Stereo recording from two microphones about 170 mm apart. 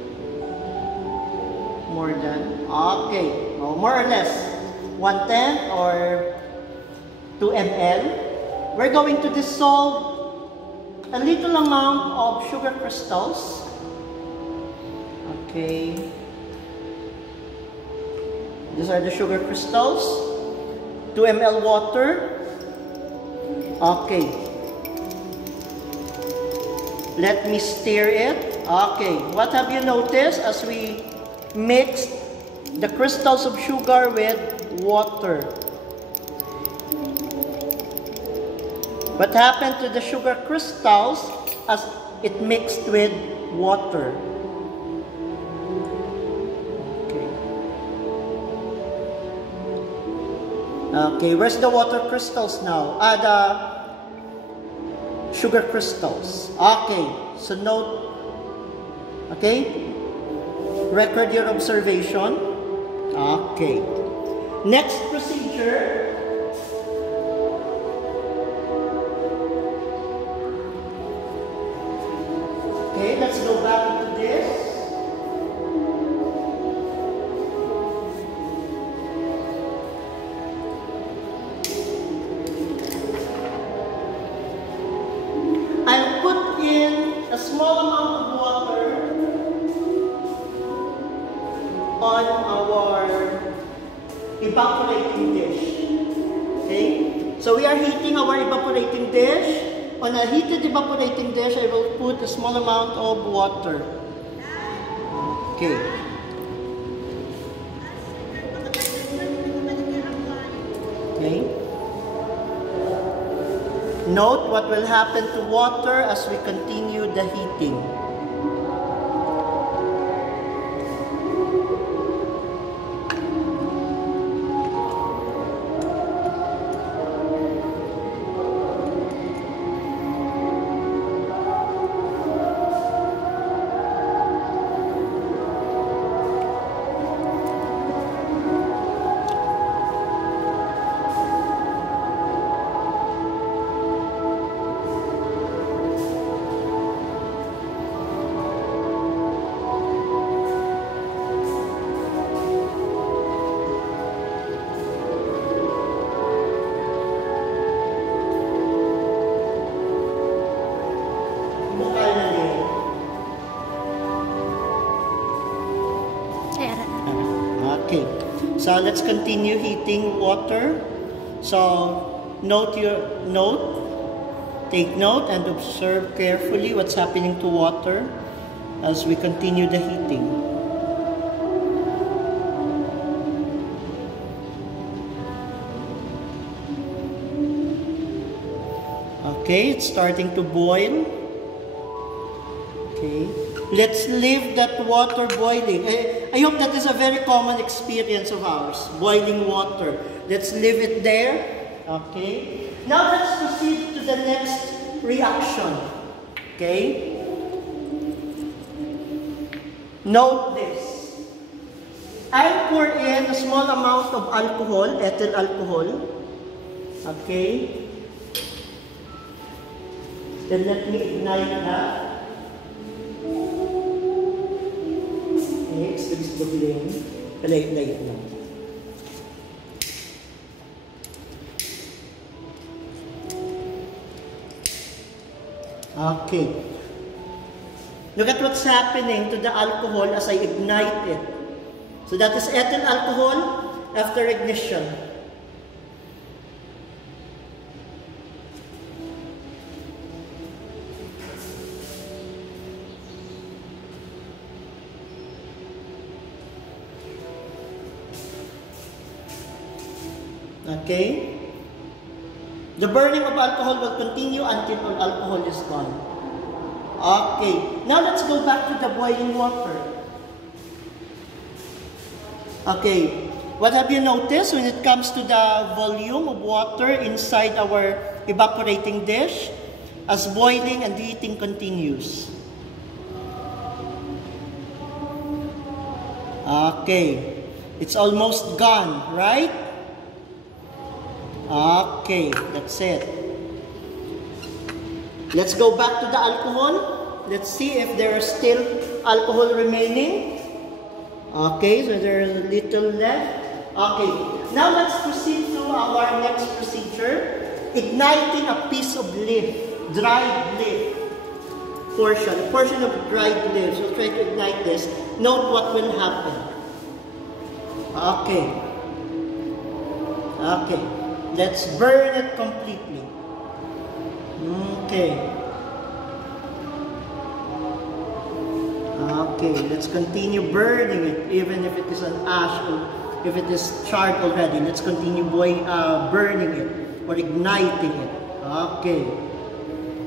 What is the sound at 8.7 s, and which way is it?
A man's voice, 5° left (ahead or behind).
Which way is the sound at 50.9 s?
20° left (ahead or behind).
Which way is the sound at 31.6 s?
Centre (ahead or behind).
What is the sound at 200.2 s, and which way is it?
A man's voice, 55° right (ahead or behind).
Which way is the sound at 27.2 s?
5° left (ahead or behind).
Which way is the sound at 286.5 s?
40° right (ahead or behind).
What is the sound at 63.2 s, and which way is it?
A man's voice, 40° left (ahead or behind).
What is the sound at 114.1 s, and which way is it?
A man's voice, 20° right (ahead or behind).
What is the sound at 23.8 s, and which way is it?
A man's voice, 10° left (ahead or behind).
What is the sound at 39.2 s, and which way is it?
A man's voice, centre (ahead or behind).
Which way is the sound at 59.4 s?
20° left (ahead or behind).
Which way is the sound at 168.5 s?
45° right (ahead or behind).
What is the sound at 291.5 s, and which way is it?
A man's voice, 40° right (ahead or behind).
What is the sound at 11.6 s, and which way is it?
A woman's voice, 10° left (ahead or behind).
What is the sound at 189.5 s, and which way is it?
Speech, 45° right (ahead or behind).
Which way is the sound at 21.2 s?
10° left (ahead or behind).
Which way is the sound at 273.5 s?
30° right (ahead or behind).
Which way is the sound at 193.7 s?
35° right (ahead or behind).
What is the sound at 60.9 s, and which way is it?
A man's voice, 25° left (ahead or behind).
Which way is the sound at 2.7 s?
10° left (ahead or behind).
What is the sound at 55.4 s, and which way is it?
A man's voice, 20° left (ahead or behind).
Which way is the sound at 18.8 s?
10° left (ahead or behind).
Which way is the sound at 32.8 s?
Centre (ahead or behind).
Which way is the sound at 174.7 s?
45° right (ahead or behind).